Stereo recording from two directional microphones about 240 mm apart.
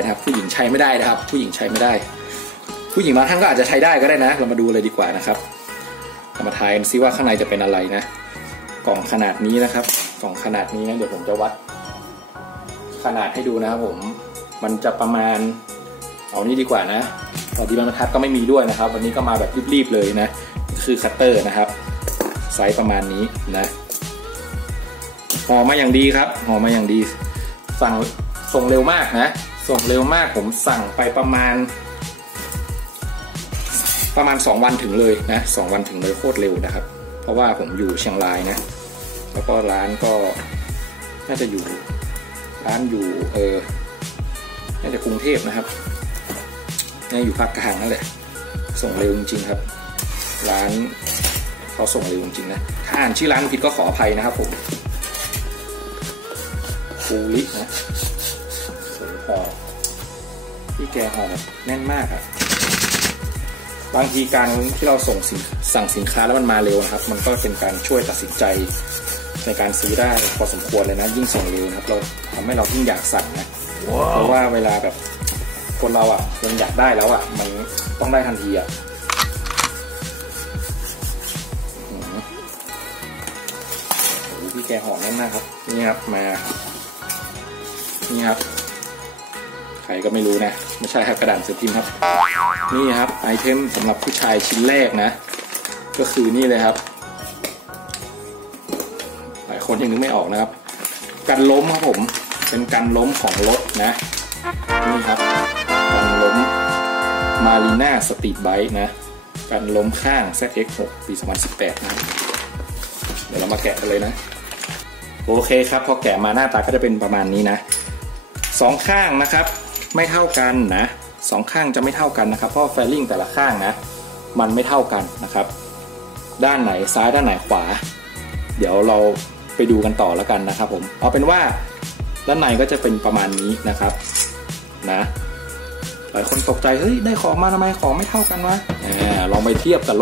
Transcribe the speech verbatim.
นะครับผู้หญิงใช้ไม่ได้นะครับผู้หญิงใช้ไม่ได้ผู้หญิงบางท่านก็อาจจะใช้ได้ก็ได้นะเรามาดูเลยดีกว่านะครับเรามาทายกันซิว่าข้างในจะเป็นอะไรนะกล่องขนาดนี้นะครับกล่องขนาดนี้นะเดี๋ยวผมจะวัดขนาดให้ดูนะครับผมมันจะประมาณเอานี้ดีกว่านะพอดีบรรทัดก็ไม่มีด้วยนะครับวันนี้ก็มาแบบรีบๆเลยนะคือคัตเตอร์นะครับไซส์ประมาณนี้นะห่อมาอย่างดีครับห่อมาอย่างดีสั่งส่งเร็วมากนะส่งเร็วมากผมสั่งไปประมาณประมาณสองวันถึงเลยนะสองวันถึงเลยโคตรเร็วนะครับเพราะว่าผมอยู่เชียงรายนะแล้วก็ร้านก็น่าจะอยู่ร้านอยู่เออน่าจะกรุงเทพนะครับน่าอยู่ภาคกลางนั่นแหละส่งเร็วจริงๆครับร้านเขาส่งเร็วจริงๆนะถ้าอ่านชื่อร้านผิดก็ขออภัยนะครับผมฟูลินะห่อที่แกห่อแบบแน่นมากอะบางทีการที่เราส่งสินสั่งสินค้าแล้วมันมาเร็วนะครับมันก็เป็นการช่วยตัดสินใจในการซื้อได้พอสมควรเลยนะยิ่งส่งเร็วนะครับเราทำให้เรายิ่งอยากสั่งนะ wow. เพราะว่าเวลาแบบคนเราอ่ะมันอยากได้แล้วอ่ะมันต้องได้ทันทีอ่ะพี่แกห่อแน่นมากครับนี่ครับมานี่ครับใครก็ไม่รู้นะไม่ใช่ครับกระดาษสือพิมพ์ครับนี่ครับไอเทมสำหรับผู้ชายชิ้นแรกนะก็คือนี่เลยครับหลายคนยังนึกไม่ออกนะครับกันล้มครับผมเป็นกันล้มของรถนะนี่ครับกันล้มมารีน่าสตรีทไบค์นะกันล้มข้าง แซด เอ็กซ์ หก ปีสองพันสิบแปดนะเดี๋ยวเรามาแกะกันเลยนะโอเคครับพอแกะมาหน้าตาก็จะเป็นประมาณนี้นะสองข้างนะครับไม่เท่ากันนะสองข้างจะไม่เท่ากันนะครับเพราะแฟลลิ่งแต่ละข้างนะมันไม่เท่ากันนะครับด้านไหนซ้ายด้านไหนขวาเดี๋ยวเราไปดูกันต่อแล้วกันนะครับผมเอาเป็นว่าด้านในก็จะเป็นประมาณนี้นะครับนะหลายคนตกใจเฮ้ยได้ของมาทำไมของไม่เท่ากันวะอ่าลองไปเทียบกับ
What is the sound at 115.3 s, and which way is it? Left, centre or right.
Speech, right.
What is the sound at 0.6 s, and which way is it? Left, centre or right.
Speech, right.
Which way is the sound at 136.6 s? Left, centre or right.
Right.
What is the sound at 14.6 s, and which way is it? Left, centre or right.
Speech, centre.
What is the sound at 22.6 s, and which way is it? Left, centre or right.
Speech, right.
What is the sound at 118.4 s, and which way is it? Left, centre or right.
Speech, right.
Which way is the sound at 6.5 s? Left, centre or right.
Right.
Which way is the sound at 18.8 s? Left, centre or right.
Right.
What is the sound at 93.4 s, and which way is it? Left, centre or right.
Speech, right.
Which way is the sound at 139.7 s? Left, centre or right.
Centre.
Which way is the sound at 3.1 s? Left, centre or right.
Right.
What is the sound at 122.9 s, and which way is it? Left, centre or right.
Speech, centre.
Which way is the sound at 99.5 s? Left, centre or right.
Right.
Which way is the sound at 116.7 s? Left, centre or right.
Right.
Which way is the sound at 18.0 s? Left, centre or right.
Centre.